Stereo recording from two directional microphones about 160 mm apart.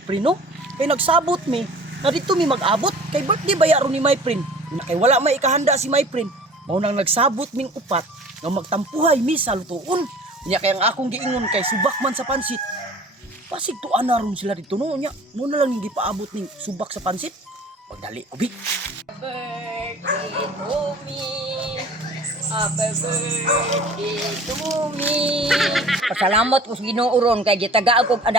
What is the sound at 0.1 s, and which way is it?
Speech, 35° right (ahead or behind).